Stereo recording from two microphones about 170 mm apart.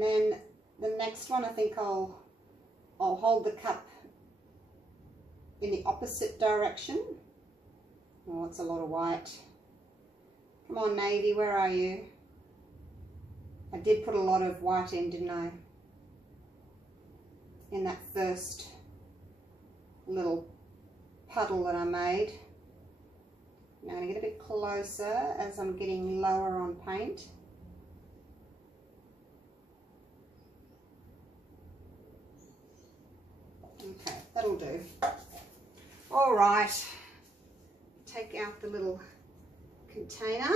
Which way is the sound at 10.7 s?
25° right (ahead or behind).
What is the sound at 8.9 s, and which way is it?
A woman's voice, 25° right (ahead or behind).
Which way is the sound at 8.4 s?
5° right (ahead or behind).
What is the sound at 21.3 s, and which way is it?
A woman's voice, 25° right (ahead or behind).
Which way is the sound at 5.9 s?
30° right (ahead or behind).